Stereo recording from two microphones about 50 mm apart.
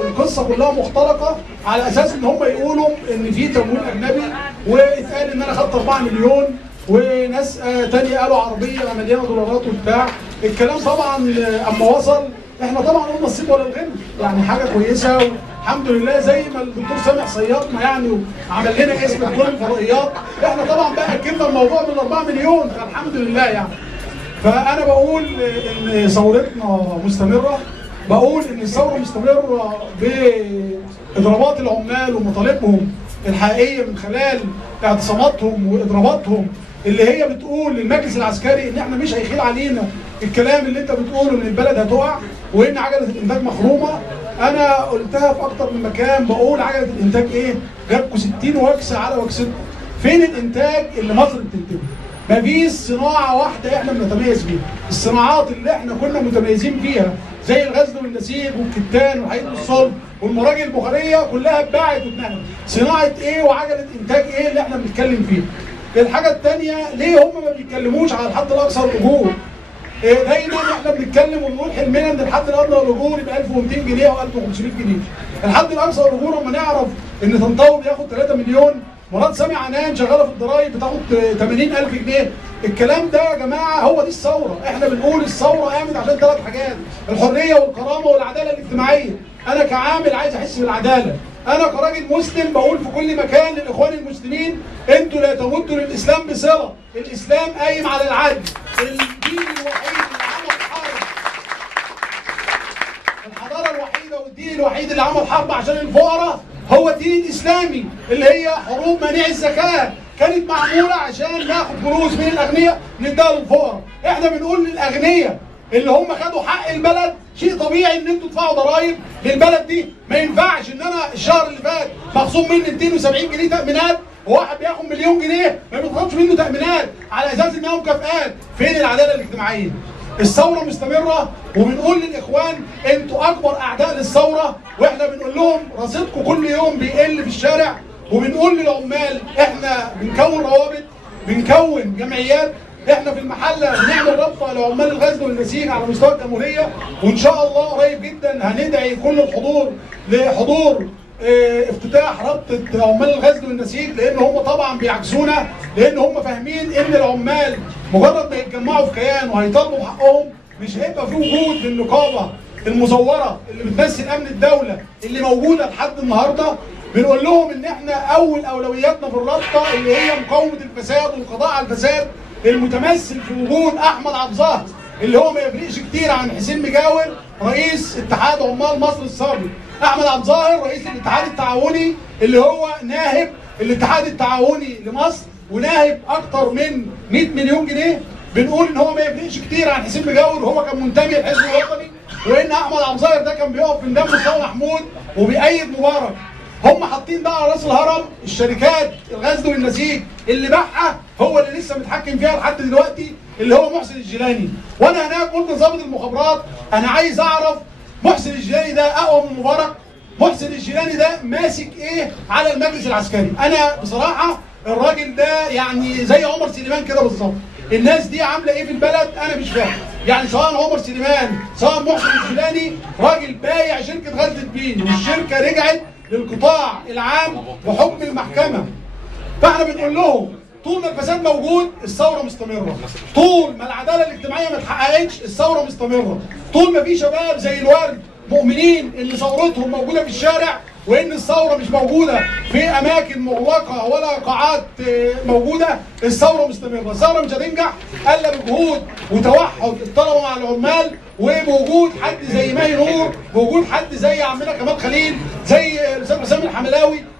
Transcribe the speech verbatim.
القصه كلها مختلقه على اساس ان هم يقولوا ان في تمويل اجنبي، واتقال ان انا خدت أربعة مليون، وناس ثانيه قالوا عربيه مليانه دولارات وبتاع. الكلام طبعا اما وصل احنا طبعا قلنا الصيت ولا الغنى، يعني حاجه كويسه والحمد لله زي ما الدكتور سامح صيادنا يعني وعمل لنا اسم كل الفضائيات. احنا طبعا بقى اكدنا الموضوع من أربعة مليون، فالحمد لله يعني. فانا بقول ان ثورتنا مستمره، بقول ان الثوره مستمره باضرابات العمال ومطالبهم الحقيقيه من خلال اعتصاماتهم واضراباتهم اللي هي بتقول للمجلس العسكري ان احنا مش هيخيل علينا الكلام اللي انت بتقوله ان البلد هتقع وان عجله الانتاج مخرومه. انا قلتها في اكتر من مكان، بقول عجله الانتاج ايه؟ جابكم ستين وكسه على وكستكم. فين الانتاج اللي مصر بتنتجه؟ مفيش صناعه واحده احنا بنتميز بيها. الصناعات اللي احنا كنا متميزين فيها زي الغزل والنسيج والكتان والحديد والصلب والمراجل البخاريه كلها اتباعت واتنقلت. صناعه ايه وعجله انتاج ايه اللي احنا بنتكلم فيها؟ الحاجه الثانيه، ليه هم ما بيتكلموش على الحد الاقصى للاجور؟ دايما احنا بنتكلم ونقول حلمنا ان الحد الادنى للاجور يبقى ألف ومئتين جنيه او ألف وخمسمئة جنيه. الحد الاقصى للاجور لما نعرف ان طنطاوي بياخد ثلاثة مليون، مراد سامي عنان شغاله في الضرايب بتاخد ثمانين ألف جنيه. الكلام ده يا جماعه هو دي الثوره. احنا بنقول الثوره قامت عشان ثلاث حاجات: الحريه والكرامه والعداله الاجتماعيه. انا كعامل عايز احس بالعداله. انا كراجل مسلم بقول في كل مكان للاخوان المسلمين انتوا لا تمدوا للاسلام بصله، الاسلام قايم على العدل. الدين الوحيد اللي عمل حرب، الحضاره الوحيده والدين الوحيد اللي عمل حرب عشان الفقراء هو الدين الاسلامي، اللي هي حروب مانع الزكاه كانت معموله عشان ناخد فلوس من الاغنياء نديها للفقراء. احنا بنقول للاغنياء اللي هم خدوا حق البلد شيء طبيعي ان انتوا تدفعوا ضرائب للبلد دي. ما ينفعش ان انا الشهر اللي فات مخصوم مني مئتين وسبعين جنيه تامينات وواحد بياخد مليون جنيه ما بيتخصمش منه تامينات على اساس انها مكافآت. فين العداله الاجتماعيه؟ الثوره مستمره، وبنقول للاخوان انتوا اكبر اعداء للثوره، واحنا بنقول لهم رصيدكم كل يوم بيقل في الشارع. وبنقول للعمال احنا بنكون روابط، بنكون جمعيات. احنا في المحله بنعمل رابطه لعمال الغزل والنسيج على مستوى الجمهوريه، وان شاء الله قريب جدا هندعي كل الحضور لحضور اه افتتاح رابطه عمال الغزل والنسيج، لان هم طبعا بيعكسونا، لان هم فاهمين ان العمال مجرد ما يتجمعوا في كيان وهيطالبوا بحقهم مش هيبقى في وجود للنقابه المزوره اللي بتمثل امن الدوله اللي موجوده لحد النهارده. بنقول لهم ان احنا اول اولوياتنا في الرابطه اللي هي مقاومه الفساد والقضاء على الفساد المتمثل في وجود احمد عبد الظاهر اللي هو ما يفرقش كتير عن حسين مجاور رئيس اتحاد عمال مصر السابق. احمد عبد الظاهر رئيس الاتحاد التعاوني اللي هو ناهب الاتحاد التعاوني لمصر وناهب اكتر من مئة مليون جنيه. بنقول ان هو ما يفرقش كتير عن حسين مجاور، هو كان منتمي للحزب الوطني، وان احمد عبد الظاهر ده كان بيقف من دم مصطفى محمود وبيأيد مبارك. هم حاطين ده على راس الهرم الشركات الغزل والنسيج اللي باعها هو اللي لسه متحكم فيها لحد دلوقتي اللي هو محسن الجيلاني. وانا هناك قلت لضابط المخابرات انا عايز اعرف محسن الجيلاني ده اقوى من مبارك؟ محسن الجيلاني ده ماسك ايه على المجلس العسكري؟ انا بصراحه الراجل ده يعني زي عمر سليمان كده بالظبط. الناس دي عامله ايه في البلد انا مش فاهم. يعني سواء عمر سليمان سواء محسن الجيلاني راجل بايع شركه غزل الدين، والشركه رجعت للقطاع العام بحكم المحكمه. فاحنا بنقول لهم طول ما الفساد موجود الثوره مستمره، طول ما العداله الاجتماعيه ما اتحققتش الثوره مستمره، طول ما في شباب زي الورد مؤمنين ان ثورتهم موجوده في الشارع وان الثوره مش موجوده في اماكن مغلقه ولا قاعات موجوده، الثوره مستمره. الثوره مش هتنجح الا بجهود وتوحد الطلبه مع العمال، وبوجود حد زي ماهي نور، بوجود حد زي عمنا كمال خليل، زي الاستاذ حسام الحملاوي،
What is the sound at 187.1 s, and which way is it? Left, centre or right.
A man's voice, centre.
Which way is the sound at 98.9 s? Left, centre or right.
Centre.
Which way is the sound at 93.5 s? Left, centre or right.
Centre.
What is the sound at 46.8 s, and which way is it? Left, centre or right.
A man's voice, centre.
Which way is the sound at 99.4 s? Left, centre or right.
Centre.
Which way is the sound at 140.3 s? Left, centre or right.
Centre.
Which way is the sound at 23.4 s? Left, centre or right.
Centre.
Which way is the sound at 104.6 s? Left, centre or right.
Centre.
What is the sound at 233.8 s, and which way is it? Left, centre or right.
A man's voice, centre.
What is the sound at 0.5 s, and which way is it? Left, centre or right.
A man's voice, centre.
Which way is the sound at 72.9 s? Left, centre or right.
Centre.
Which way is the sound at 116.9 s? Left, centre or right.
Centre.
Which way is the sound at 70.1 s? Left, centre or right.
Centre.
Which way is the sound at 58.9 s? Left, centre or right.
Centre.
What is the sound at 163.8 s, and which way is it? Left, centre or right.
Speech, centre.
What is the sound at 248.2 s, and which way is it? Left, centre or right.
Speech, right.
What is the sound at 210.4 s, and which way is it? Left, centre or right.
A man's voice, centre.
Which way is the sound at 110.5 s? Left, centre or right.
Centre.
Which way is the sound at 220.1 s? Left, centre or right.
Centre.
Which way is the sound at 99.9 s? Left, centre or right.
Centre.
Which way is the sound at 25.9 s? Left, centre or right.
Centre.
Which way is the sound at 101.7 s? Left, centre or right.
Left.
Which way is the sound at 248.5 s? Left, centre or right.
Centre.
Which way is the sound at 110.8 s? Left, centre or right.
Centre.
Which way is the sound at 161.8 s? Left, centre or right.
Centre.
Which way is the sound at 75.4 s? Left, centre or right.
Centre.